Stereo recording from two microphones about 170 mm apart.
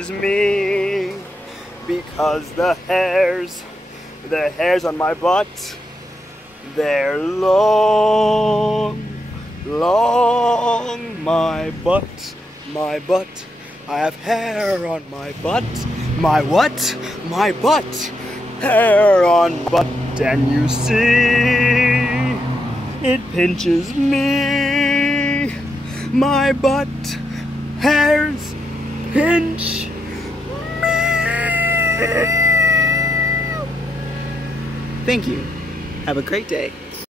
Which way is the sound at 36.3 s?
5° right (ahead or behind).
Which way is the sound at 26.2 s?
Centre (ahead or behind).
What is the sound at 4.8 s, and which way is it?
Speech, 10° left (ahead or behind).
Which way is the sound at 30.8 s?
5° right (ahead or behind).